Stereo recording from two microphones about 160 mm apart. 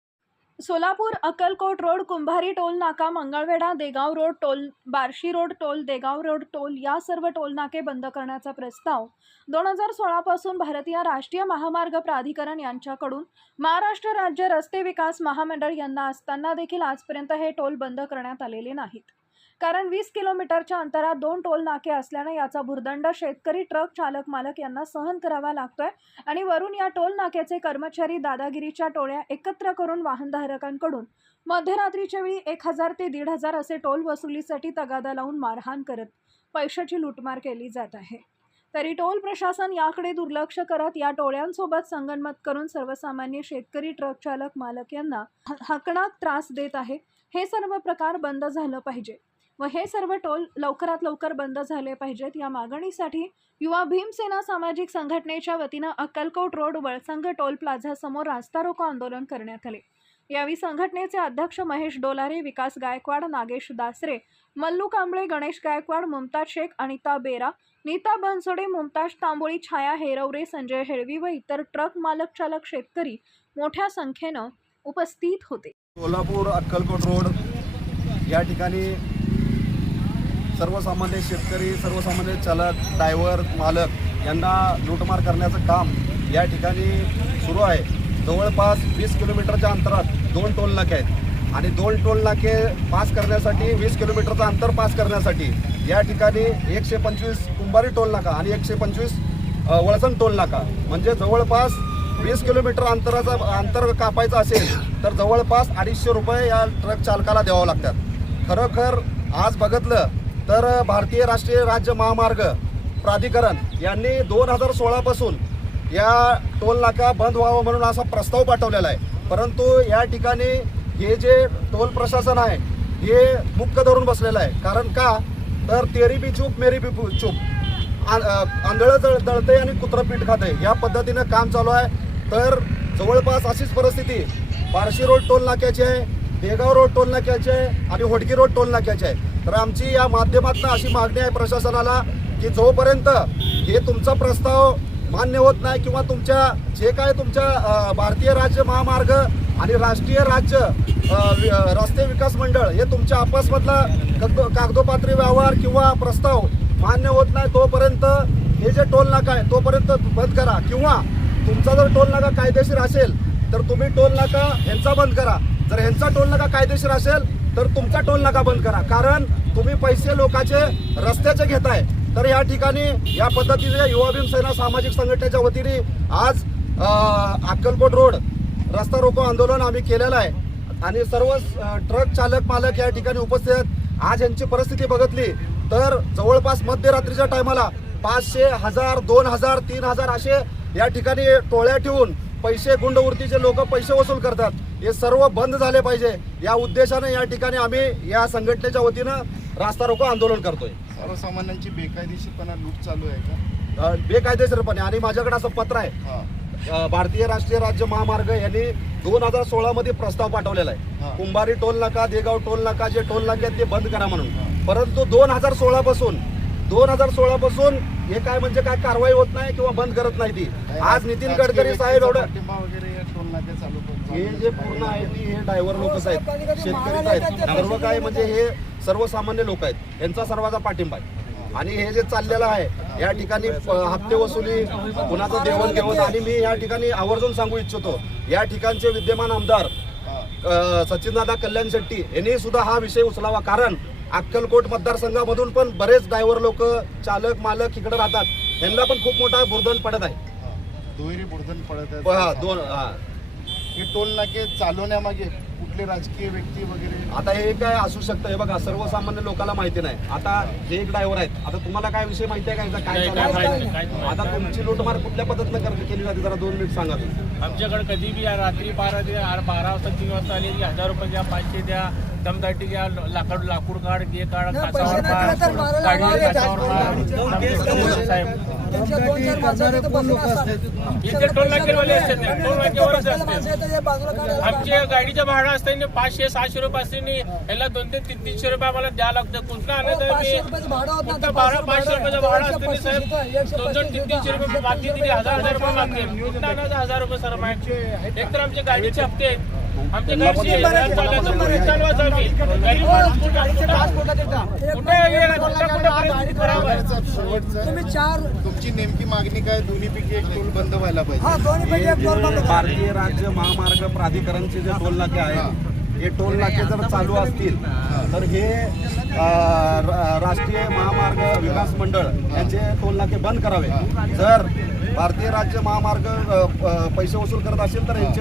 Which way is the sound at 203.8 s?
10° left (ahead or behind).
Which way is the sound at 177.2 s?
10° left (ahead or behind).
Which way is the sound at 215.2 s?
5° left (ahead or behind).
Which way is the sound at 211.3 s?
5° left (ahead or behind).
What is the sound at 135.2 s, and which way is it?
Speech, 5° left (ahead or behind).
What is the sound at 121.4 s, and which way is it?
Speech, 10° left (ahead or behind).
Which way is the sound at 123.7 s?
10° left (ahead or behind).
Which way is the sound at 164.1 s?
5° left (ahead or behind).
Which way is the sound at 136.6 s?
10° left (ahead or behind).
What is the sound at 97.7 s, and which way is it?
Speech, 5° left (ahead or behind).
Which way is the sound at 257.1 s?
5° left (ahead or behind).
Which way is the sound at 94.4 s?
5° left (ahead or behind).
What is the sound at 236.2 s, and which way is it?
Speech, 5° left (ahead or behind).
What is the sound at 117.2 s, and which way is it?
Speech, 5° left (ahead or behind).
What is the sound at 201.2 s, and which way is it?
Speech, 50° left (ahead or behind).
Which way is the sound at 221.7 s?
5° left (ahead or behind).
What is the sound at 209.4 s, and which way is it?
Speech, 10° left (ahead or behind).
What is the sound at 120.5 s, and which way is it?
Speech, 30° left (ahead or behind).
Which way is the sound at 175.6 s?
30° left (ahead or behind).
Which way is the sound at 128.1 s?
Centre (ahead or behind).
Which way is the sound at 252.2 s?
5° left (ahead or behind).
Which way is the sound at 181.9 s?
5° left (ahead or behind).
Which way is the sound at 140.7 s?
5° left (ahead or behind).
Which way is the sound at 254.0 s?
45° left (ahead or behind).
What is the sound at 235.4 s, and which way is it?
A man's voice, 35° left (ahead or behind).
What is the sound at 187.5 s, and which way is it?
A man's voice, 5° left (ahead or behind).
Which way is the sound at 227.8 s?
Centre (ahead or behind).